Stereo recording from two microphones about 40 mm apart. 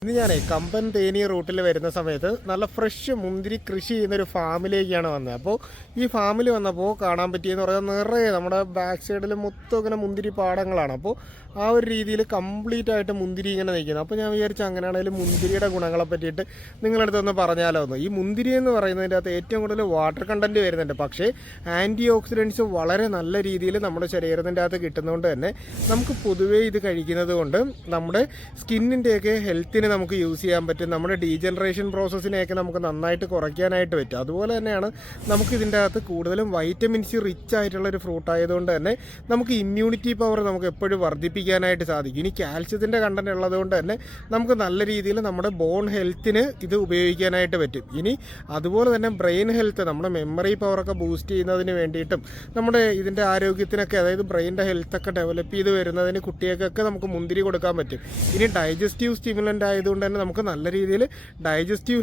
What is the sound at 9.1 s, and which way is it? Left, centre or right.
A man's voice, centre.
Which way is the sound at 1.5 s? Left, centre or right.
Left.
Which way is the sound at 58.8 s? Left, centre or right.
Left.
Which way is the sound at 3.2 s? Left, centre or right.
Centre.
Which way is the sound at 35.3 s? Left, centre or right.
Centre.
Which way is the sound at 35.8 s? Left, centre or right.
Left.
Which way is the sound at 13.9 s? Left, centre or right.
Left.